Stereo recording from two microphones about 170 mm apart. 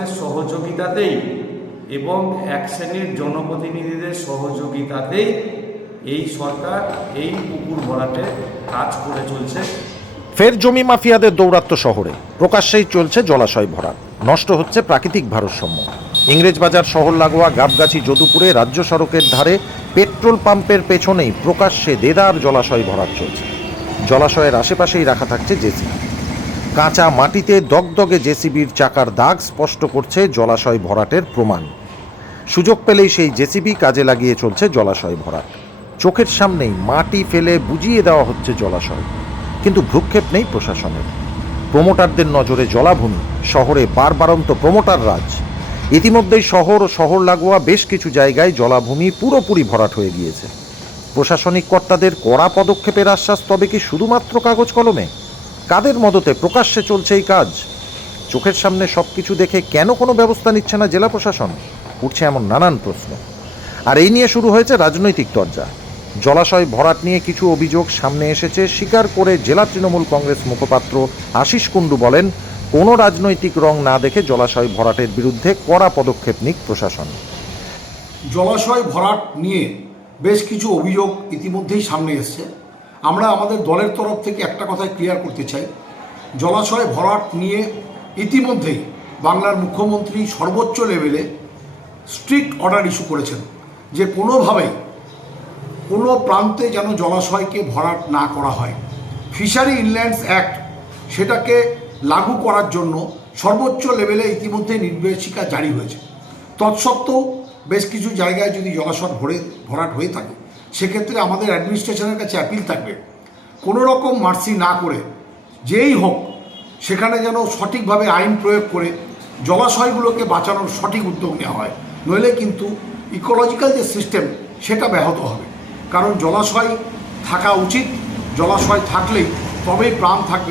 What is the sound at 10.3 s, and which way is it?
A man's voice, 10° left (ahead or behind).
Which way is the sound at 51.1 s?
15° left (ahead or behind).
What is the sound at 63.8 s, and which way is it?
Speech, 15° left (ahead or behind).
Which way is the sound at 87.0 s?
Centre (ahead or behind).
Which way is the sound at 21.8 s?
10° left (ahead or behind).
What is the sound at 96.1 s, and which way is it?
A man's voice, centre (ahead or behind).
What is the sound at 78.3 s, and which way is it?
A man's voice, centre (ahead or behind).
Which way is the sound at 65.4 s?
20° left (ahead or behind).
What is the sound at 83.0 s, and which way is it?
A man's voice, centre (ahead or behind).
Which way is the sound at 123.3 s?
5° left (ahead or behind).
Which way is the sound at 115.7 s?
Centre (ahead or behind).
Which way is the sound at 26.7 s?
15° left (ahead or behind).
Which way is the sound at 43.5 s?
15° left (ahead or behind).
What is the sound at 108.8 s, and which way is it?
Speech, 5° left (ahead or behind).